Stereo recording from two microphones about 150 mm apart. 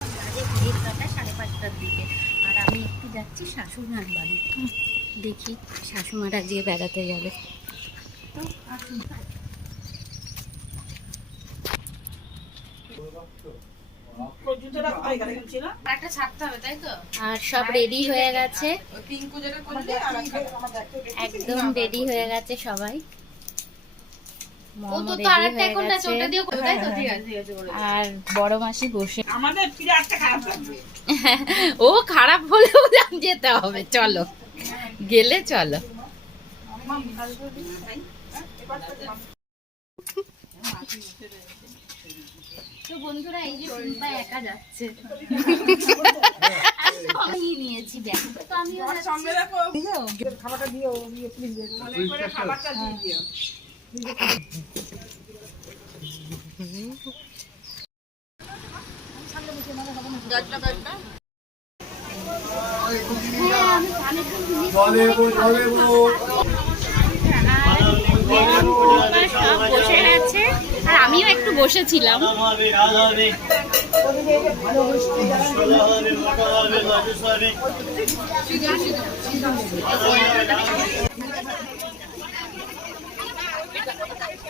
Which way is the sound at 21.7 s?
Centre (ahead or behind).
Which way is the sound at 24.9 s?
5° right (ahead or behind).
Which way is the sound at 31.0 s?
Centre (ahead or behind).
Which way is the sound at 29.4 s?
40° left (ahead or behind).